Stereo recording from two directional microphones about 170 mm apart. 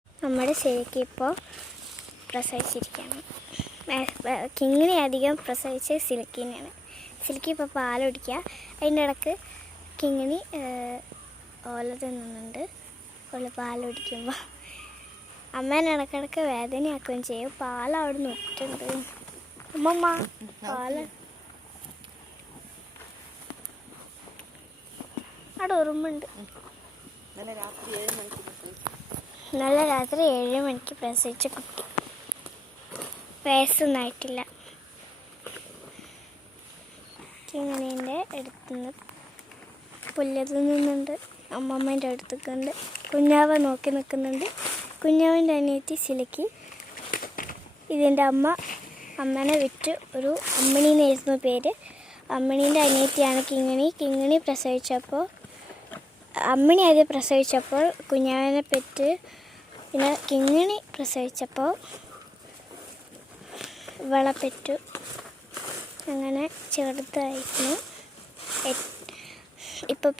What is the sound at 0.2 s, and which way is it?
A woman's voice, centre (ahead or behind).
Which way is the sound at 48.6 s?
50° left (ahead or behind).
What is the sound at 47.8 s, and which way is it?
A child's voice, 10° right (ahead or behind).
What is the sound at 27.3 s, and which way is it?
Speech, 15° right (ahead or behind).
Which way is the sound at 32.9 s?
5° left (ahead or behind).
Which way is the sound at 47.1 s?
55° left (ahead or behind).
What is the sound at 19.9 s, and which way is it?
A woman's voice, centre (ahead or behind).